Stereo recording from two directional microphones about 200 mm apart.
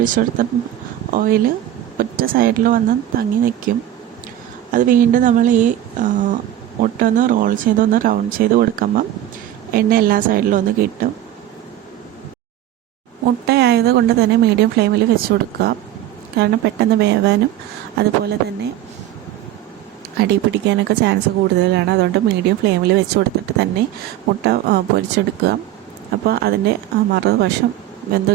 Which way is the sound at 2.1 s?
45° right (ahead or behind).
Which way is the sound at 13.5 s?
55° right (ahead or behind).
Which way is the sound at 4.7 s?
40° right (ahead or behind).